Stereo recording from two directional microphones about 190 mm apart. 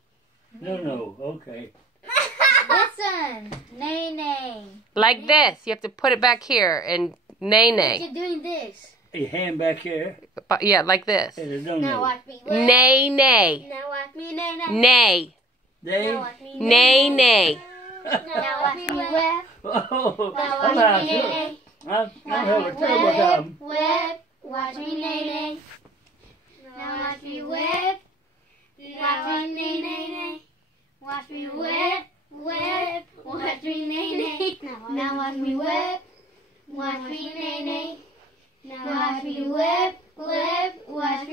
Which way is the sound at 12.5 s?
5° right (ahead or behind).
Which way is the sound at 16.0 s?
15° left (ahead or behind).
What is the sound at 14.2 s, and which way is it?
Child singing, 10° left (ahead or behind).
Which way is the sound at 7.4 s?
20° left (ahead or behind).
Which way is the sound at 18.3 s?
5° left (ahead or behind).